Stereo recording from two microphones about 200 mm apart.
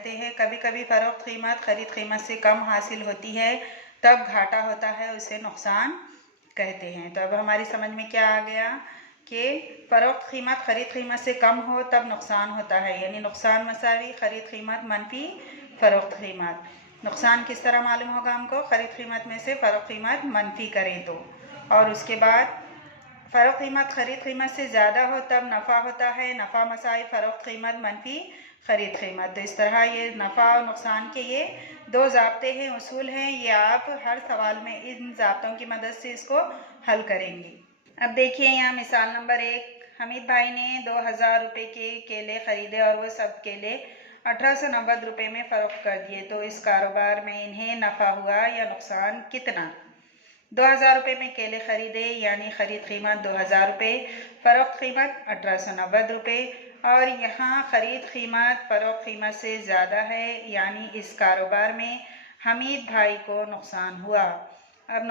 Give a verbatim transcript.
हैं कभी कभी फ़रोख्त कीमत ख़रीद कीमत से कम हासिल होती है तब घाटा होता है, उसे नुकसान कहते हैं। तो अब हमारी समझ में क्या आ गया कि फ़रोख्त कीमत ख़रीद कीमत से कम हो तब नुकसान होता है, यानी नुकसान मसावी ख़रीद कीमत मनफी फ़रोख्त कीमत। नुकसान किस तरह मालूम होगा हमको? ख़रीद कीमत में से फ़रोख्त कीमत मनफी करें तो। और उसके बाद फ़रोख्त कीमत ख़रीद कीमत से ज़्यादा हो तब नफ़ा होता है, नफ़ा मसाई फ़रोख्त कीमत मनफी ख़रीद कीमत। तो इस तरह ये नफ़ा और नुकसान के ये दो ज़ाब्ते हैं, उसूल हैं। ये आप हर सवाल में इन ज़ाब्तों की मदद से इसको हल करेंगे। अब देखिए यहाँ मिसाल नंबर एक, हमीद भाई ने दो हज़ार रुपये के केले ख़रीदे और वो सब केले अठारह सौ नब्बे रुपये में फ़रोख्त कर दिए, तो इस कारोबार में इन्हें नफ़ा हुआ या नुकसान कितना? दो हज़ार रुपये में केले ख़रीदे यानी ख़रीद कीमत दो हज़ार रुपये, फ़रोख्त कीमत अठारह सौ नब्बे रुपये, और यहाँ ख़रीद कीमत फ़रोख्त कीमत से ज़्यादा है, यानी इस कारोबार में हमीद भाई को नुकसान हुआ।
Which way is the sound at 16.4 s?
45° left (ahead or behind).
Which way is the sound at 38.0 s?
60° left (ahead or behind).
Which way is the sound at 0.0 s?
55° left (ahead or behind).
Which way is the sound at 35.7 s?
50° left (ahead or behind).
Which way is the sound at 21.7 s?
50° left (ahead or behind).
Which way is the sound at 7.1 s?
50° left (ahead or behind).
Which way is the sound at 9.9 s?
50° left (ahead or behind).